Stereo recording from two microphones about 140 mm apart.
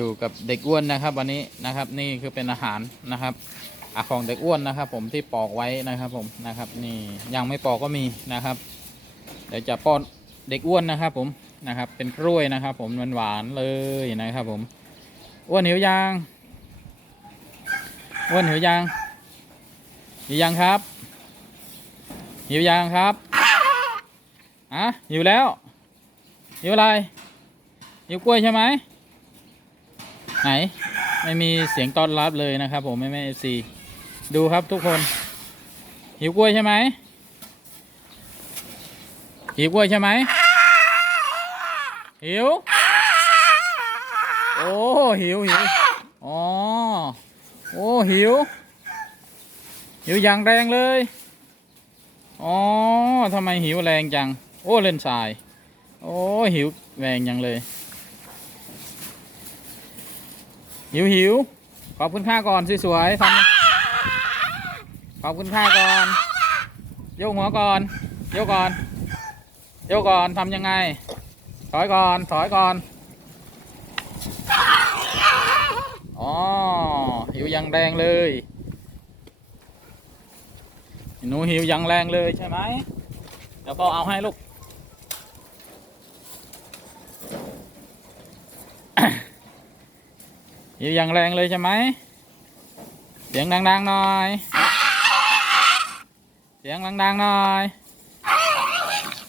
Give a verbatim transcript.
อยู่กับเด็กอ้วนนะครับวันนี้นะครับนี่คือเป็นอาหารนะครับอาของเด็กอ้วนนะครับผมที่ปอกไว้นะครับผมนะครับนี่ยังไม่ปอกก็มีนะครับเดี๋ยวจะป้อนเด็กอ้วนนะครับผมนะครับเป็นกล้วยนะครับผมหวานๆเลยนะครับผมอ้วนหิวยังอ้วนหิวยังหิวยังครับหิวยังครับอ่ะหิวแล้วหิวอะไรหิวกล้วยใช่ไหมไหนไม่มีเสียงต้อนรับเลยนะครับผมไม่ไม่เอฟซีดูครับทุกคนหิวกล้วยใช่ไหมหิวกล้วยใช่ไหมหิวโอ้หิวหิวอ๋อโอ้หิวหิวอย่างแรงเลยอ๋อทำไมหิวแรงจังโอ้เล่นทรายโอ้หิวแรงจังเลยหิวหิวขอบคุณค่าก่อนสวยๆทำขอบคุณค่าก่อนยกหัวก่อนยกก่อนยกก่อนทำยังไงถอยก่อนถอยก่อนอ๋อหิวยังแรงเลยหนูหิวยังแรงเลยใช่ไหมเดี๋ยวพ่อเอาให้ลูก หิวยังแรงเลยใช่ไหมเสียงดังๆหน่อยเสียงดังๆหน่อย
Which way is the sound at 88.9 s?
10° left (ahead or behind).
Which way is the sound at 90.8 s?
10° left (ahead or behind).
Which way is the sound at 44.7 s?
15° left (ahead or behind).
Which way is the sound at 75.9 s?
30° left (ahead or behind).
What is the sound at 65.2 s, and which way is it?
Speech, 20° left (ahead or behind).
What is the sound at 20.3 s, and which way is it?
Speech, 5° left (ahead or behind).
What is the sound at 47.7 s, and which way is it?
Speech, 25° left (ahead or behind).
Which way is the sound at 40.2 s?
20° left (ahead or behind).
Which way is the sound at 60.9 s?
15° left (ahead or behind).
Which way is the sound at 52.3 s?
10° left (ahead or behind).